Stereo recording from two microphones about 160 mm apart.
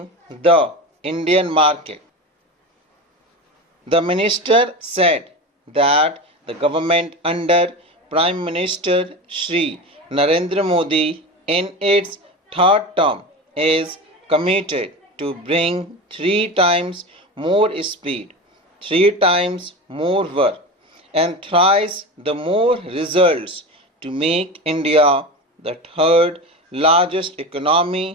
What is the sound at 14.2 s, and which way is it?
Speech, 35° right (ahead or behind).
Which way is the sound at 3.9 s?
35° right (ahead or behind).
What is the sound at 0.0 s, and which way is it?
A man's voice, 30° right (ahead or behind).